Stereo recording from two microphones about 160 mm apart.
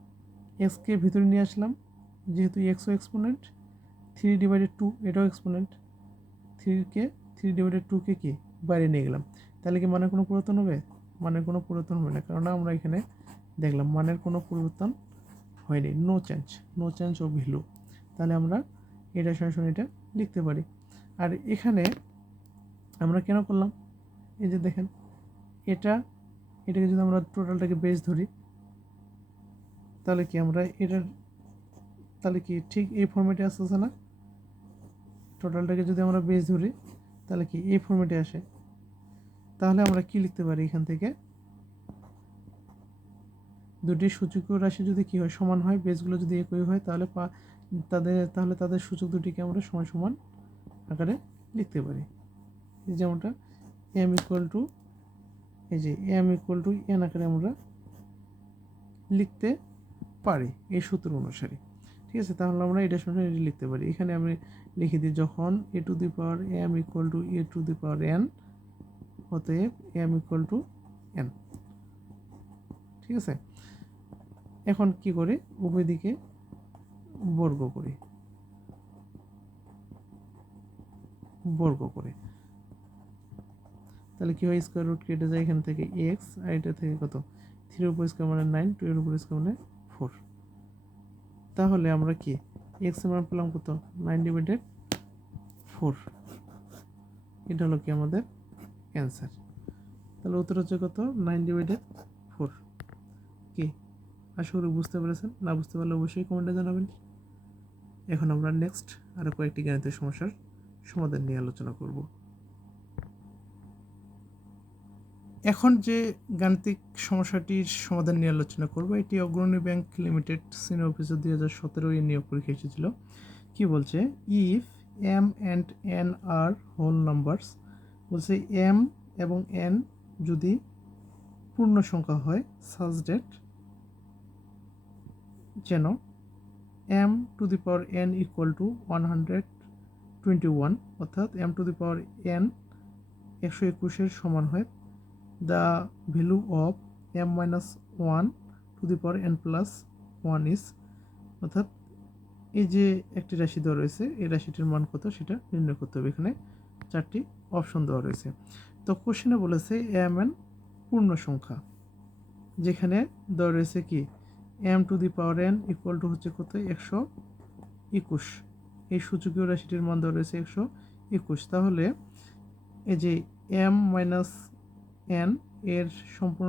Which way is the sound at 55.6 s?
15° right (ahead or behind).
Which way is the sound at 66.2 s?
15° right (ahead or behind).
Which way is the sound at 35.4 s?
15° right (ahead or behind).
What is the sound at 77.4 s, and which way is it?
Speech, 15° right (ahead or behind).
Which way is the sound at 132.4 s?
15° left (ahead or behind).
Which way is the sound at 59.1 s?
15° right (ahead or behind).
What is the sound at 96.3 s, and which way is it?
Writing, 30° right (ahead or behind).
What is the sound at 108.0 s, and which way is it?
Speech, 10° right (ahead or behind).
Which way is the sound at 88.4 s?
15° right (ahead or behind).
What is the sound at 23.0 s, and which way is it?
Speech, 15° right (ahead or behind).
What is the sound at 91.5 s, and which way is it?
Speech, 10° right (ahead or behind).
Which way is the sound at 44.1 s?
15° right (ahead or behind).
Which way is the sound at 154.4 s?
15° left (ahead or behind).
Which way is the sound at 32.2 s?
15° right (ahead or behind).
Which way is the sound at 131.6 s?
20° left (ahead or behind).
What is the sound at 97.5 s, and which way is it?
Speech, 15° right (ahead or behind).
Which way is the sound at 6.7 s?
15° right (ahead or behind).